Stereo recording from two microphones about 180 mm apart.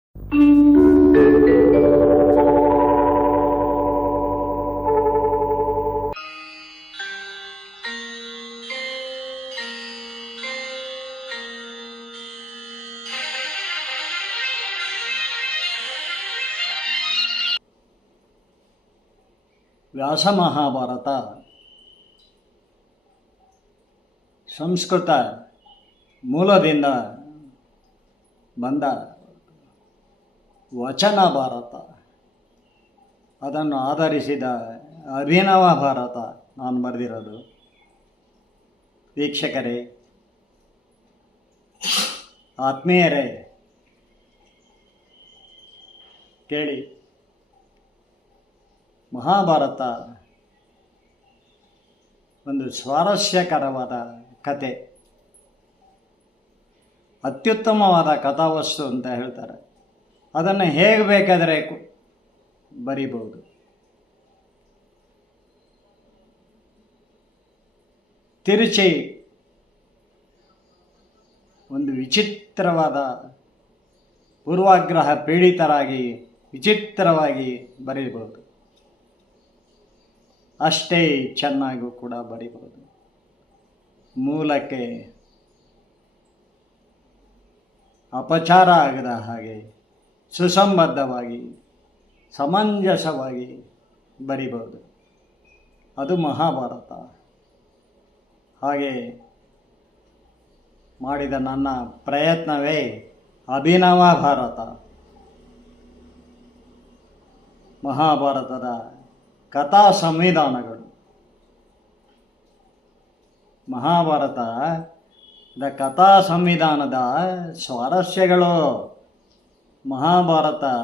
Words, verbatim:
ವ್ಯಾಸ ಮಹಾಭಾರತ ಸಂಸ್ಕೃತ ಮೂಲದಿಂದ ಬಂದ ವಚನ ಭಾರತ, ಅದನ್ನು ಆಧರಿಸಿದ ಅಭಿನವ ಭಾರತ ನಾನು ಬರೆದಿರೋದು. ವೀಕ್ಷಕರೇ, ಆತ್ಮೀಯರೇ, ಕೇಳಿ. ಮಹಾಭಾರತ ಒಂದು ಸ್ವಾರಸ್ಯಕರವಾದ ಕತೆ, ಅತ್ಯುತ್ತಮವಾದ ಕಥಾವಸ್ತು ಅಂತ ಹೇಳ್ತಾರೆ. ಅದನ್ನು ಹೇಗೆ ಬೇಕಾದರೆ ಬರಿಬಹುದು. ತಿರುಚಿ ಒಂದು ವಿಚಿತ್ರವಾದ ಪೂರ್ವಾಗ್ರಹ ಪೀಡಿತರಾಗಿ ವಿಚಿತ್ರವಾಗಿ ಬರೀಬಹುದು. ಅಷ್ಟೇ ಚೆನ್ನಾಗೂ ಕೂಡ ಬರೀಬಹುದು. ಮೂಲಕ್ಕೆ ಅಪಚಾರ ಆಗದ ಹಾಗೆ ಸುಸಂಬದ್ಧವಾಗಿ ಸಮಂಜಸವಾಗಿ ಬರೀಬಹುದು. ಅದು ಮಹಾಭಾರತ. ಹಾಗೆ ಮಾಡಿದ ನನ್ನ ಪ್ರಯತ್ನವೇ ಅಭಿನವ ಭಾರತ. ಮಹಾಭಾರತದ ಕಥಾ ಸಂವಿಧಾನಗಳು. ಮಹಾಭಾರತದ ಕಥಾ ಸಂವಿಧಾನದ ಸ್ವಾರಸ್ಯಗಳು. ಮಹಾಭಾರತ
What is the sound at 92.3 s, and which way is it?
A man's voice, 15° left (ahead or behind).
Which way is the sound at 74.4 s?
20° left (ahead or behind).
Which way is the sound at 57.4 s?
15° left (ahead or behind).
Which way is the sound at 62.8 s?
20° left (ahead or behind).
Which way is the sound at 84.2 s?
20° left (ahead or behind).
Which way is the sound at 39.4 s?
20° left (ahead or behind).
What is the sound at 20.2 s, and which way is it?
A man's voice, 20° left (ahead or behind).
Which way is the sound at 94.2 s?
15° left (ahead or behind).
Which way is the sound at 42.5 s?
15° left (ahead or behind).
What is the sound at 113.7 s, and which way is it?
A man's voice, 20° left (ahead or behind).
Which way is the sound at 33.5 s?
20° left (ahead or behind).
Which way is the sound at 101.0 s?
20° left (ahead or behind).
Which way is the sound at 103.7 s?
15° left (ahead or behind).